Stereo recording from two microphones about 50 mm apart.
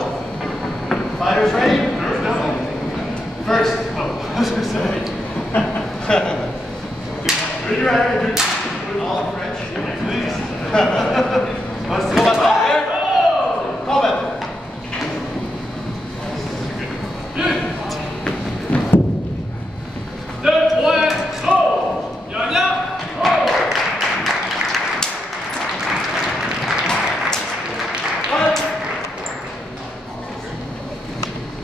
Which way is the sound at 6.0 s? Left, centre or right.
Centre.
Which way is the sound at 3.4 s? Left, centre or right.
Centre.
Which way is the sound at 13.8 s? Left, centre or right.
Centre.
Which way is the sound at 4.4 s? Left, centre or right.
Centre.